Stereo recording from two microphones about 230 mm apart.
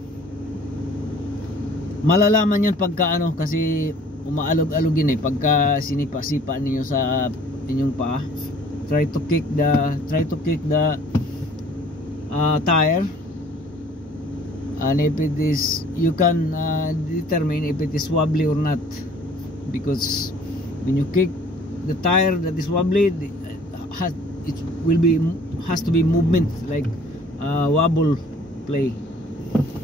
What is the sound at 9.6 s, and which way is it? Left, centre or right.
A man's voice, left.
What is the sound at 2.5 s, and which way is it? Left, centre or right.
A man's voice, left.